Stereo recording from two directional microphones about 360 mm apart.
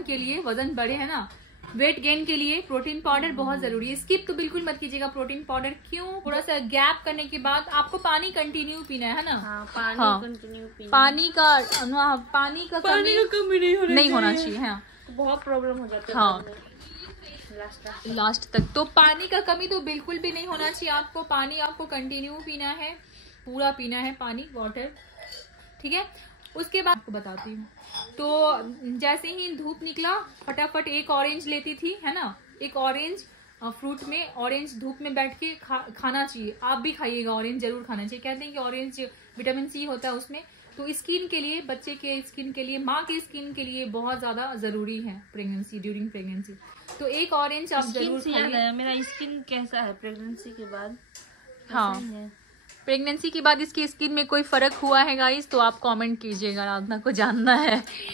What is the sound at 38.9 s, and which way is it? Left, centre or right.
Speech, centre.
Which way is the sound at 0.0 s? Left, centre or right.
Centre.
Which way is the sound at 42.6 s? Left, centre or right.
Centre.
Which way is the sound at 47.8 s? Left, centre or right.
Right.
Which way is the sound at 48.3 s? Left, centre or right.
Centre.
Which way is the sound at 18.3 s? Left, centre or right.
Centre.